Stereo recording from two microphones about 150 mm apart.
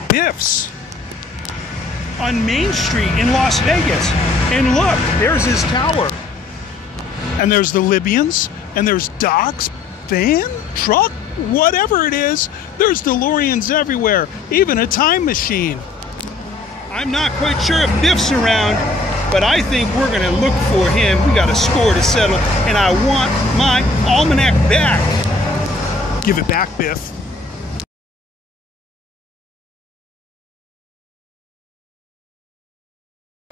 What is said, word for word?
Biff's on Main Street in Las Vegas. And look, there's his tower. And there's the Libyans, and there's Doc's van, truck, whatever it is. There's DeLoreans everywhere, even a time machine. I'm not quite sure if Biff's around, but I think we're gonna look for him. We got a score to settle, and I want my almanac back. Give it back, Biff.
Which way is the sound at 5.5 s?
20° left (ahead or behind).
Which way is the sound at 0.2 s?
70° left (ahead or behind).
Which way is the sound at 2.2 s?
Centre (ahead or behind).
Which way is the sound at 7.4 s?
65° left (ahead or behind).